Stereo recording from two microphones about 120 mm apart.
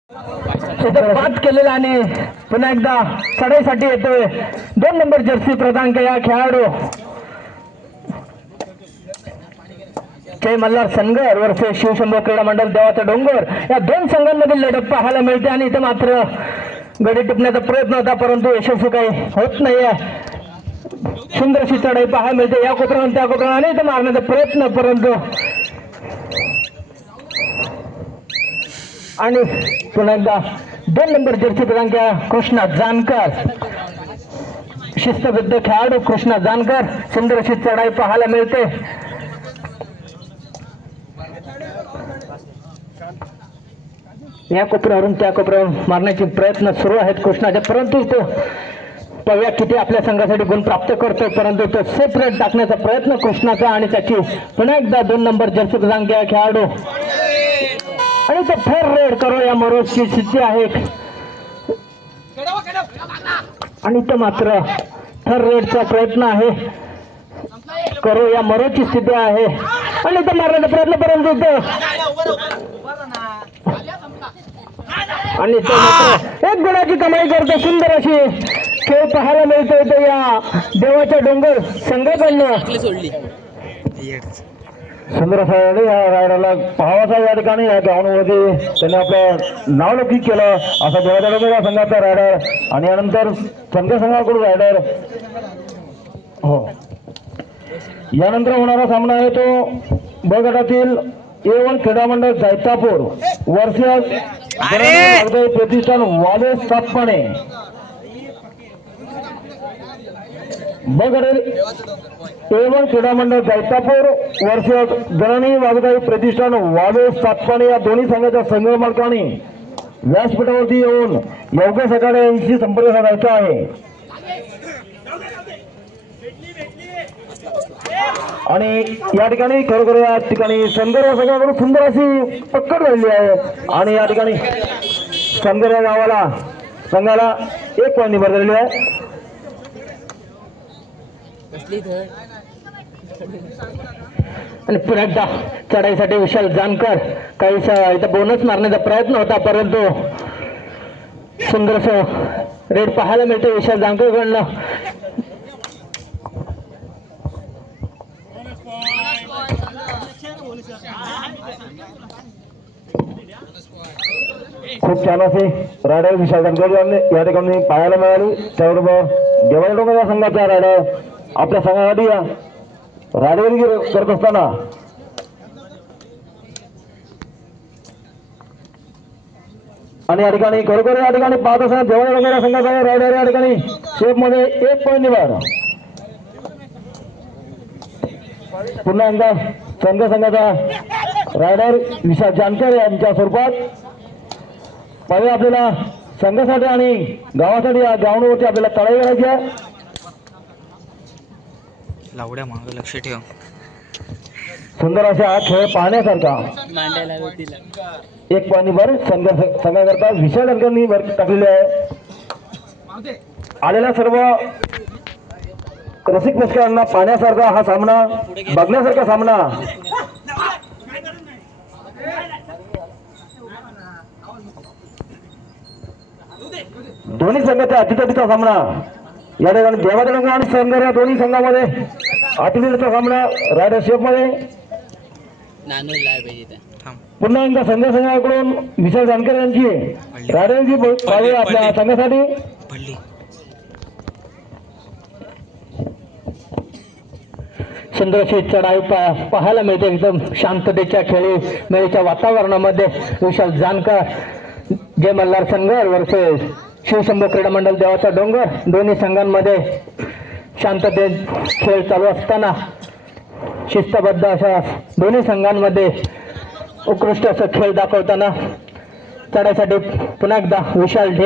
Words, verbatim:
पाच केलेला आणि पुन्हा एकदा चढाईसाठी येतोय दोन नंबर जर्सी प्रदान या खेळाडू जय मल्हार संघर वर्सेस शिवशंभो क्रीडा मंडळ देवाचा डोंगर या दोन संघांमधील लढत पाहायला मिळते आणि इथे मात्र गडी टिपण्याचा प्रयत्न होता परंतु यशस्वी काही होत नाहीये. सुंदरशी चढाई पाहायला मिळते या कोपऱ्यावर त्या कोपऱ्यावर इथे मारण्याचा प्रयत्न परंतु आणि पुन्हा एकदा दोन नंबर जर्सी क्रमांक कृष्णा जानकर शिस्तबद्ध खेळाडू कृष्णा जानकर सुंदर अशी चढाई पाहायला मिळते. या कोपऱ्यावरून त्या कोपऱ्यावरून मारण्याचे प्रयत्न सुरू आहेत कृष्णाचे परंतु तो पव्या किती आपल्या संघासाठी गुण प्राप्त करतो परंतु तो सेपरेट टाकण्याचा प्रयत्न कृष्णाचा आणि त्याची पुन्हा एकदा दोन नंबर जर्सी क्रमांक खेळाडू आणि तो फेर रेड करो या मरोजची स्थिती आहे आणि तो मात्र थर रेडचा प्रयत्न आहे करो या मरोजची स्थिती आहे आणि तो मारण्याचा प्रयत्न परंतु तो आणि तो मात्र एक गुणाची कमाई करतो. सुंदर अशी खेळ पाहायला मिळतोय तो या देवाच्या डोंगर संघाकडनं. सुंदर असा या रायडाला पाहावाचा या ठिकाणी या ग्राउंडमध्ये त्याने आपलं नाव लौकिक केलं असा देवाच्या डोंगर संघाचा रायडर आणि यानंतर संघ संघाकडून रायडर हो यानंतर होणारा सामना आहे तो ब गटातील ए वन क्रीडा मंडळ जैतापूर वर्सेस प्रतिष्ठान वाले सातपाणे. ब गटातील ए वन क्रीडा मंडळ जैतापूर वर्सेस जननी वाघदाई प्रतिष्ठान वाले सातपाणे या दोन्ही संघाच्या संघ मालकांनी व्यासपीठावरती येऊन योग्य सकाळी यांची संपर्क साधायचा आहे आणि या ठिकाणी खरोखर या ठिकाणी संघर या सगळ्याकडून सुंदर अशी पक्कड झालेली आहे आणि या ठिकाणी संघर या गावाला संघाला एक पॉईंट निभर झालेली आहे. आणि पुन्हा एकदा चढाईसाठी विशाल जानकर काही इथं बोनस मारण्याचा प्रयत्न होता परंतु सुंदरस रेड पाहायला मिळते विशाल जानकर कडनं. खूप छान असे रायडर विशाल जानकर या ठिकाणी पाहायला मिळाली. त्याबरोबर देवाच्या डोंगर या संघाचा रायडर आपल्या संघासाठी रायडरगिरी करत असताना आणि या ठिकाणी खरोखर या ठिकाणी पाहत असताना देवाच्या डोंगर या संघाचा रायडर या ठिकाणी शेप मध्ये एक पॉईंट निवड. पुन्हा एकदा संघ संघाचा रायडर विशाल जानकर यांच्या स्वरूपात पहिले आपल्याला संघासाठी आणि गावासाठी या ग्राउंडवरती आपल्याला चढाई करायची आहे. लावड्या मागे लक्ष ठेव. सुंदर असा हा खेळ पाहण्यासारखा एक पाणी भर संघ संघाकरता विशाल जानकरांनी भर टाकलेली आहे. आलेल्या सर्व रसिक प्रेक्षकांना पाहण्यासारखा हा सामना बघण्यासारखा सामना दोन्ही संघाचा अतिथीचा सामना या ठिकाणी देवाच्या डोंगर आणि संघ या दोन्ही संघामध्ये अतिथीचा सामना रायडर शेप मध्ये पुन्हा एकदा संघ संघाकडून विशाल जानकर यांची रायडरची पाहिजे आपल्या संघासाठी. सुंदर अशी चढाई पाहायला मिळते एकदम शांततेच्या खेळी मेळीच्या वातावरणामध्ये. विशाल जानकर जय मल्हार संघर वर्सेस शिवशंभो क्रीडा मंडळ देवाचा डोंगर दोन्ही संघांमध्ये शांततेत खेळ चालू असताना शिस्तबद्ध अशा दोन्ही संघांमध्ये उत्कृष्ट असं खेळ दाखवताना चढाईसाठी पुन्हा एकदा विशाल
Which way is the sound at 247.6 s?
45° left (ahead or behind).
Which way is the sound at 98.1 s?
40° left (ahead or behind).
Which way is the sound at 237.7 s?
40° left (ahead or behind).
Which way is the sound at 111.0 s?
45° left (ahead or behind).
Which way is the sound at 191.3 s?
40° left (ahead or behind).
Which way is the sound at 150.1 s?
30° left (ahead or behind).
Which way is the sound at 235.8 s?
70° right (ahead or behind).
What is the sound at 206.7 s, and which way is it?
A man's voice, 80° right.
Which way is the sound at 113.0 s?
25° left (ahead or behind).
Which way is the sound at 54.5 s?
40° left (ahead or behind).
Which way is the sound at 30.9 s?
20° left (ahead or behind).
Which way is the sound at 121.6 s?
15° left (ahead or behind).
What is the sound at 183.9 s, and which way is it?
A man's voice, 40° left (ahead or behind).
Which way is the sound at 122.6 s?
20° right (ahead or behind).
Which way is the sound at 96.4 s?
35° left (ahead or behind).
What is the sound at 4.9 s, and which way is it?
A man's voice, 5° right (ahead or behind).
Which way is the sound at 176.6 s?
90° left.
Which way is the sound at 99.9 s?
30° left (ahead or behind).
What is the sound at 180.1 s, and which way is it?
A man's voice, centre (ahead or behind).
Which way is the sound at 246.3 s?
65° left (ahead or behind).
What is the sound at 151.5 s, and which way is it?
A man's voice, 35° left (ahead or behind).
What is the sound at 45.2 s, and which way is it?
A man's voice, 25° left (ahead or behind).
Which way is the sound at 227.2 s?
15° right (ahead or behind).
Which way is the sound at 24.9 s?
Centre (ahead or behind).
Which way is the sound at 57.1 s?
90° left.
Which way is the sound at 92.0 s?
15° left (ahead or behind).